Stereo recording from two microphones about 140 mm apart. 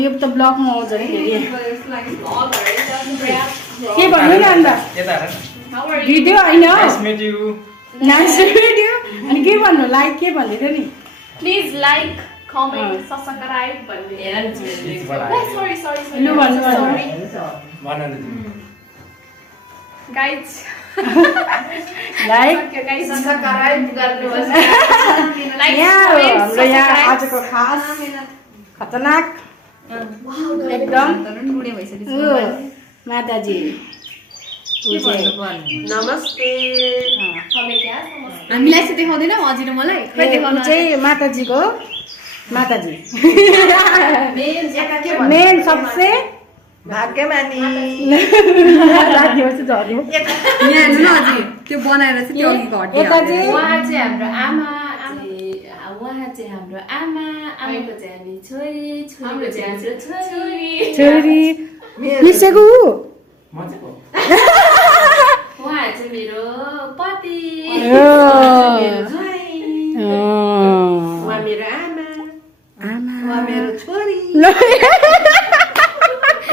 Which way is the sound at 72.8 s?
20° right (ahead or behind).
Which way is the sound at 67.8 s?
15° right (ahead or behind).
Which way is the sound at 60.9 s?
10° right (ahead or behind).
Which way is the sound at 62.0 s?
20° right (ahead or behind).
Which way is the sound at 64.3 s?
25° right (ahead or behind).